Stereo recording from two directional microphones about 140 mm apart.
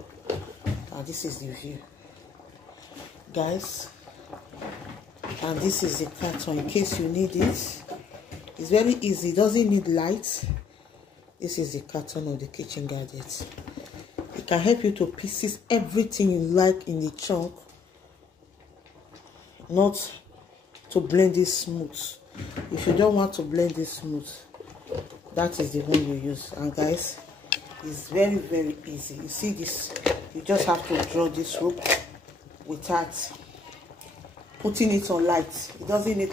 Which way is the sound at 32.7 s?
5° right (ahead or behind).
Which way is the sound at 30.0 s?
5° right (ahead or behind).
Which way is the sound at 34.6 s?
20° right (ahead or behind).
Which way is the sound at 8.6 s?
45° left (ahead or behind).